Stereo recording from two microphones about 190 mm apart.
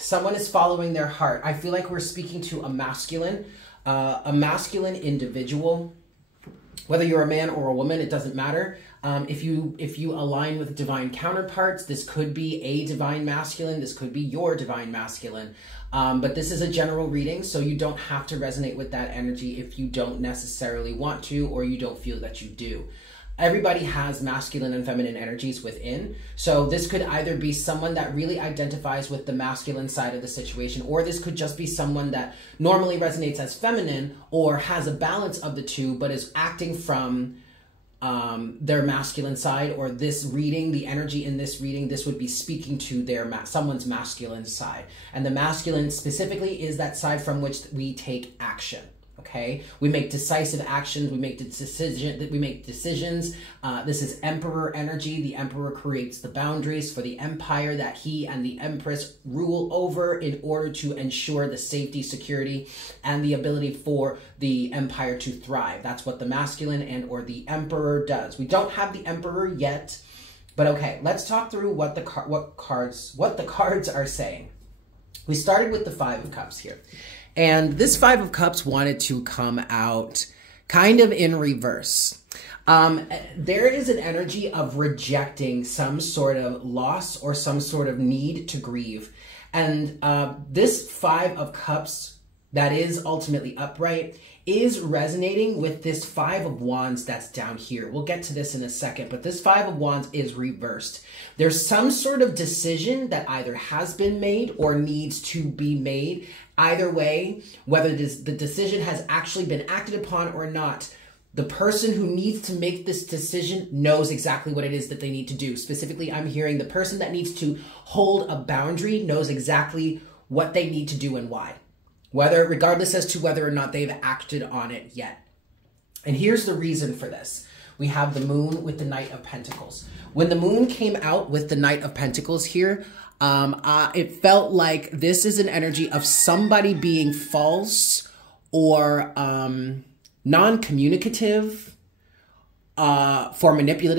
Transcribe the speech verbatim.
Someone is following their heart. I feel like we're speaking to a masculine, uh, a masculine individual. Whether you're a man or a woman, it doesn't matter. Um, if you if you align with divine counterparts, this could be a divine masculine. This could be your divine masculine. Um, but this is a general reading, so you don't have to resonate with that energy if you don't necessarily want to, or you don't feel that you do. Everybody has masculine and feminine energies within. So this could either be someone that really identifies with the masculine side of the situation, or this could just be someone that normally resonates as feminine or has a balance of the two, but is acting from um, their masculine side. Or this reading, the energy in this reading, this would be speaking to their ma someone's masculine side. And the masculine specifically is that side from which we take action. Okay, we make decisive actions, we make decision, we make decisions. Uh, this is Emperor energy. The Emperor creates the boundaries for the empire that he and the Empress rule over in order to ensure the safety, security, and the ability for the empire to thrive. That's what the masculine and or the Emperor does. We don't have the Emperor yet, but okay, let's talk through what the car what cards what the cards are saying. We started with the Five of Cups here. And this Five of Cups wanted to come out kind of in reverse. Um, there is an energy of rejecting some sort of loss or some sort of need to grieve. And uh, this Five of Cups that is ultimately upright is resonating with this Five of Wands that's down here. We'll get to this in a second, but this Five of Wands is reversed. There's some sort of decision that either has been made or needs to be made. Either way, whether it is the decision has actually been acted upon or not, the person who needs to make this decision knows exactly what it is that they need to do. Specifically, I'm hearing the person that needs to hold a boundary knows exactly what they need to do and why. Whether, regardless as to whether or not they've acted on it yet. And here's the reason for this. We have the Moon with the Knight of Pentacles. When the Moon came out with the Knight of Pentacles here, um, uh, it felt like this is an energy of somebody being false or um, non-communicative uh, for manipulative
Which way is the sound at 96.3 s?
40° right (ahead or behind).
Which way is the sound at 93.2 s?
40° right (ahead or behind).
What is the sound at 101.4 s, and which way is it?
Speech, 40° right (ahead or behind).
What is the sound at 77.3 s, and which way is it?
Speech, 50° right (ahead or behind).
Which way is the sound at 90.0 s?
40° right (ahead or behind).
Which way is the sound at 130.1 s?
40° right (ahead or behind).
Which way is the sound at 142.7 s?
45° right (ahead or behind).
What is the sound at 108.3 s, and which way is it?
A woman's voice, 40° right (ahead or behind).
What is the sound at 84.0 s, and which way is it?
Speech, 40° right (ahead or behind).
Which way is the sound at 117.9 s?
40° right (ahead or behind).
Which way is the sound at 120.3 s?
35° right (ahead or behind).